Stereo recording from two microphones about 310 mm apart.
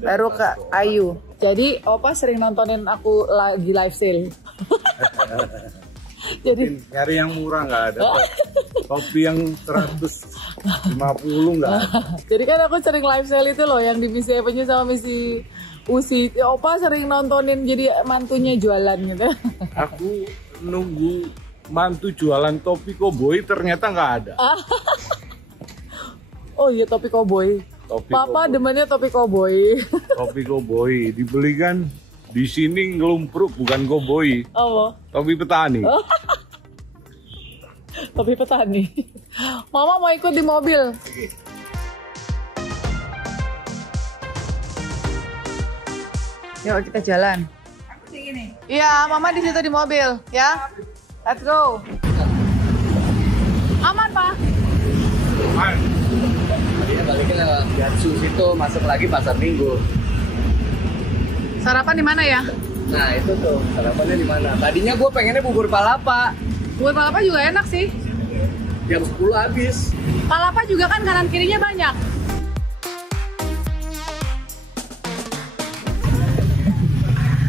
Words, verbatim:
baru ke Ayu. Jadi Opa sering nontonin aku lagi live sale. Jadi nyari yang murah nggak ada. Topi yang seratus lima puluh nggak ada. Jadi kan aku sering live sale itu loh yang di Missy Avenue sama Missy Usi. Opa sering nontonin jadi mantunya jualan gitu. Aku nunggu mantu jualan topi koboi ternyata nggak ada. Oh iya, topi koboi. Topi Papa koboi. Demennya topi koboi. Topi koboi dibelikan di sini ngelumpruk, bukan koboi. Oh. Topi petani. Oh. Topi petani. Mama mau ikut di mobil. Oke. Yuk kita jalan. Aku di sini. Iya, Mama di situ di mobil, ya. Let's go. Aman, Pak? Aman. Iya, balikin ke Gatsu situ, masuk lagi pasar Minggu. Sarapan di mana ya? Nah, itu tuh, sarapannya di mana? Tadinya gue pengennya bubur palapa. Bubur palapa juga enak sih. Jam sepuluh habis. Palapa juga kan kanan kirinya banyak.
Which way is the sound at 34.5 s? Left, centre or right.
Centre.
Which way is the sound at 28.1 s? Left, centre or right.
Centre.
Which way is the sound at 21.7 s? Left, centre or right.
Centre.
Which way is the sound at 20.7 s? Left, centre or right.
Centre.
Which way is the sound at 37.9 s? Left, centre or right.
Left.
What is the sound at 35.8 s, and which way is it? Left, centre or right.
Speech, centre.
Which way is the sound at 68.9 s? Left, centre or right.
Left.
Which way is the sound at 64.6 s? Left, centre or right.
Centre.